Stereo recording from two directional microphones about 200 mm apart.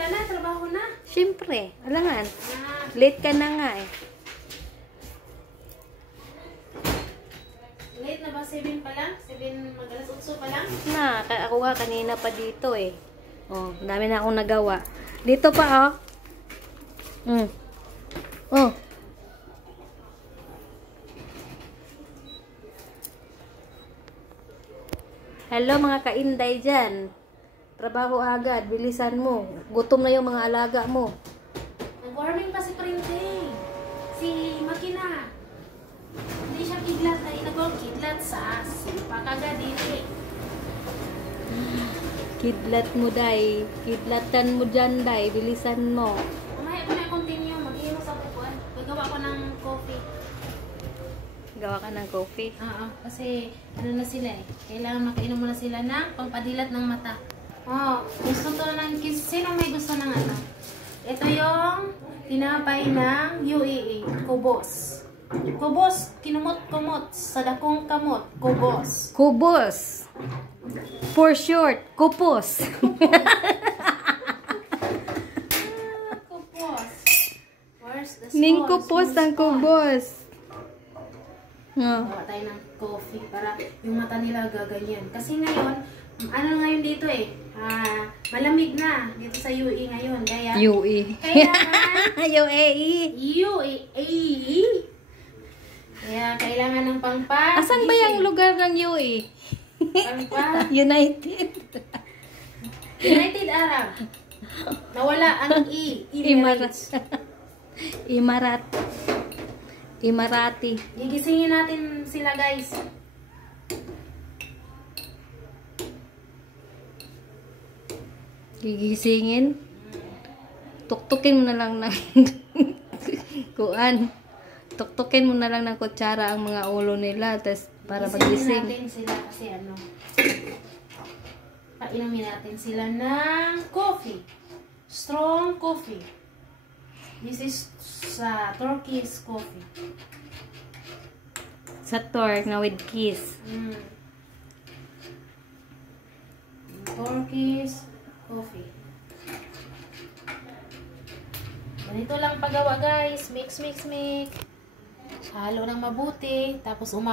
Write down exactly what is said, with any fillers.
Na, trabaho na. Siyempre, alangan. Ah. Late ka na nga eh. Late na ba? seven pa lang? seven, mag-alas eight pa lang? Na, ako nga kanina pa dito eh. Oh, dami na akong nagawa. Dito pa oh. Mm. Oh. Hello mga kainday dyan. Trabaho agad, bilisan mo. Gutom na yung mga alaga mo. Nag-warming pa si Printing. Si Makina. Hindi siya kidlat na inagol-kidlat sa pakaga dito. Kidlat mo, day. Kidlatan mo dyan, day. Bilisan mo. Mamaya ko na continue. Mag-iwas ako po. Gagawa ko ng coffee. Gawa ka ng coffee? Oo. Kasi, ano na sila eh. Kailangan makainom mo na sila ng pampadilat ng mata. Oh, gusto to ng kiss. Sino may gusto ng ano? Ito yung tinapay ng U A E. Kubos. Kubos. Kinumot-kumot. Sadakong kamot. Kubos. Kubos. For short, kupos. Kupos. Where's the sauce? Ning kupos ang kubos. No. Gawa tayo ng coffee para yung mata nila gaganyan. Kasi ngayon, ano ngayon dito eh, ah, malamig na dito sa U A E ngayon. Kaya, U A E. Kailangan, U A E. U A E. Kaya kailangan ng pangpa. Asan ba yung lugar ng U A E? Pangpa. United. United Arab. Nawala ang E. Emirates. Imarat. Imarati. Gigisingin natin sila guys. Gigisingin? Tuktukin mo na lang ng kuan. Tuktukin mo na lang ng kutsara ang mga ulo nila tas para magising. Gigisingin natin sila kasi ano. Painumin natin sila ng coffee. Strong coffee. This is sa uh, Turkish coffee. Sa Turk na with kiss. Mm. Turkish coffee. Ganito lang paggawa guys. Mix, mix, mix. Halo ng mabuti. Tapos uma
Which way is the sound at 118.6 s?
20° left (ahead or behind).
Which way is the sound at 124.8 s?
15° left (ahead or behind).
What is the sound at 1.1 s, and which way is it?
Speech, 10° left (ahead or behind).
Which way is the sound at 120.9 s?
10° left (ahead or behind).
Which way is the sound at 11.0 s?
5° left (ahead or behind).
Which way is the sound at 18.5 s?
15° left (ahead or behind).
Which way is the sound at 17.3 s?
5° left (ahead or behind).